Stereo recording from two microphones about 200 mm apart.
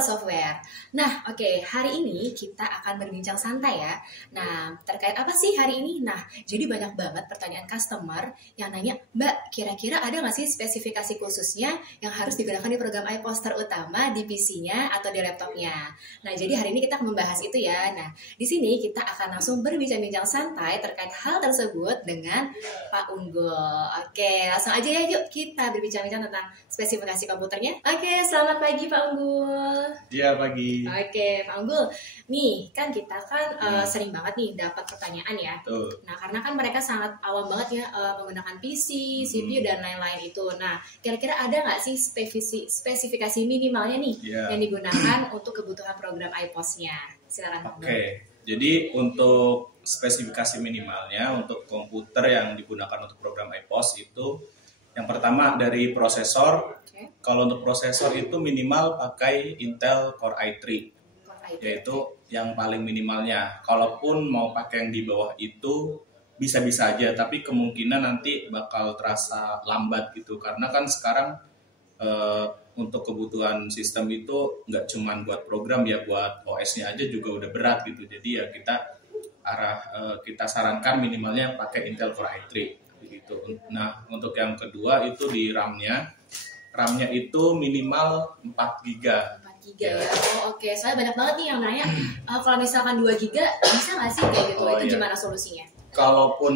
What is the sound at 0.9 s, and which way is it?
A woman's voice, 45° right (ahead or behind).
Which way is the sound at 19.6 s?
45° right (ahead or behind).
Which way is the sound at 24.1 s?
45° right (ahead or behind).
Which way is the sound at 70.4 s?
55° right (ahead or behind).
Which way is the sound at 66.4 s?
55° right (ahead or behind).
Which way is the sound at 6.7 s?
45° right (ahead or behind).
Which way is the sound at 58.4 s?
55° right (ahead or behind).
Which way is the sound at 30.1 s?
55° right (ahead or behind).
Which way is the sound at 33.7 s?
50° right (ahead or behind).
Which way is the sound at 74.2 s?
55° right (ahead or behind).